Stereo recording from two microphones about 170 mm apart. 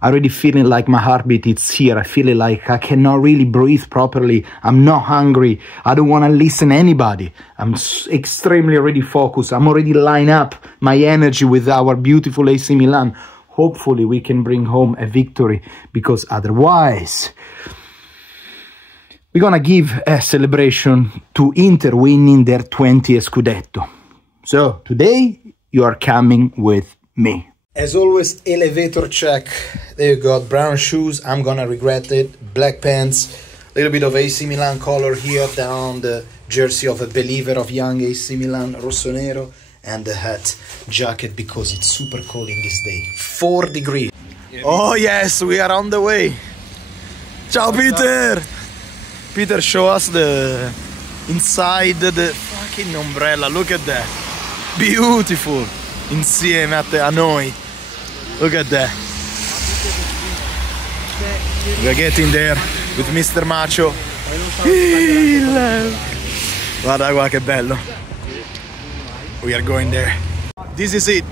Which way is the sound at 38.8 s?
35° left (ahead or behind).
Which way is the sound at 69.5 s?
5° left (ahead or behind).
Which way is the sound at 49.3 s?
5° right (ahead or behind).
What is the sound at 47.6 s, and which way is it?
Speech, 15° left (ahead or behind).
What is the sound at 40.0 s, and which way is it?
Speech, 25° left (ahead or behind).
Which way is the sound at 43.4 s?
10° left (ahead or behind).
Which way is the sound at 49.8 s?
15° left (ahead or behind).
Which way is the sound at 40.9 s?
45° left (ahead or behind).